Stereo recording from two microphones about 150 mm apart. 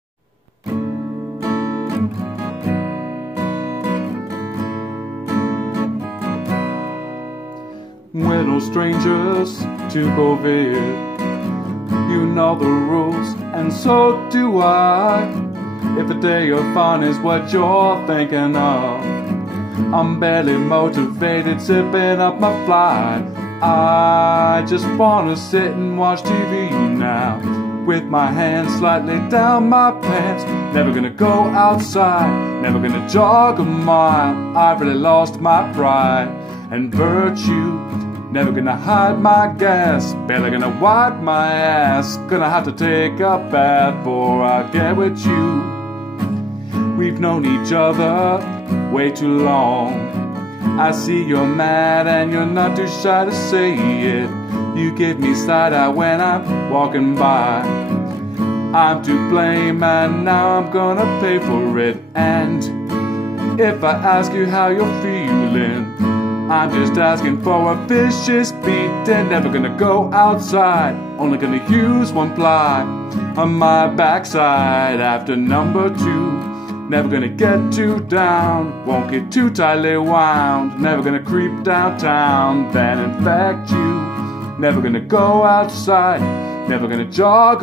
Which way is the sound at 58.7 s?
30° left (ahead or behind).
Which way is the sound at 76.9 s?
30° left (ahead or behind).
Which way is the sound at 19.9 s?
25° left (ahead or behind).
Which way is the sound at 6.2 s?
15° right (ahead or behind).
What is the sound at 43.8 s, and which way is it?
Music, 40° left (ahead or behind).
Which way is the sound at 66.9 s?
30° left (ahead or behind).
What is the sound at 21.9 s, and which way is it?
Music, 25° left (ahead or behind).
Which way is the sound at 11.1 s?
25° right (ahead or behind).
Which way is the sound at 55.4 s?
30° left (ahead or behind).